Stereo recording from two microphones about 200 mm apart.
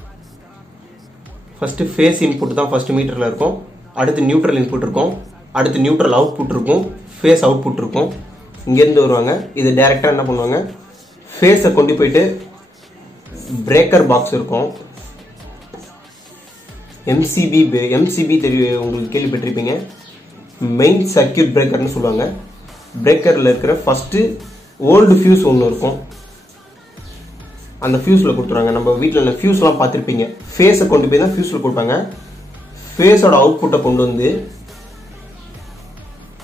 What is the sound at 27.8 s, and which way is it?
Speech, 15° left (ahead or behind).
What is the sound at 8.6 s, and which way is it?
Speech, 15° left (ahead or behind).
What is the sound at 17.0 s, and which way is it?
Speech, 15° left (ahead or behind).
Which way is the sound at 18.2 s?
15° left (ahead or behind).